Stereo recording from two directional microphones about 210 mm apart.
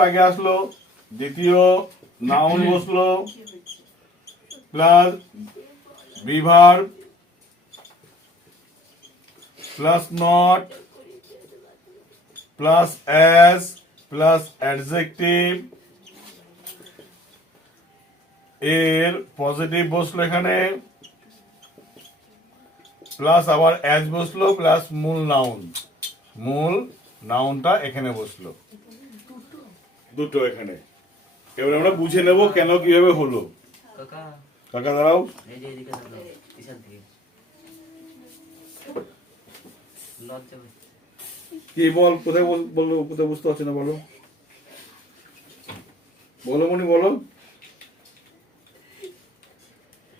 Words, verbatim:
আগে আসলো, দ্বিতীয় নাউন বসলো, plus be verb plus not plus as plus adjective, এর পজিটিভ বসলো এখানে, প্লাস আবার অ্যাজ বসলো, প্লাস মূল নাউন, মূল নাউনটা এখানে বসলো দুটো এখানে। এবার আমরা বুঝে নেব কেন কিভাবে হলো। কাকা দাঁড়াও, কি বল, কোথায় বললো, কোথায় বুঝতে পারছি না, বলো বলো মনি বলো।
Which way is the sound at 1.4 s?
25° left (ahead or behind).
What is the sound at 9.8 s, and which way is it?
Speech, 15° left (ahead or behind).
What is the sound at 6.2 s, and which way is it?
Speech, 20° left (ahead or behind).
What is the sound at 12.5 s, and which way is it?
Speech, 10° left (ahead or behind).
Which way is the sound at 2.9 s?
20° left (ahead or behind).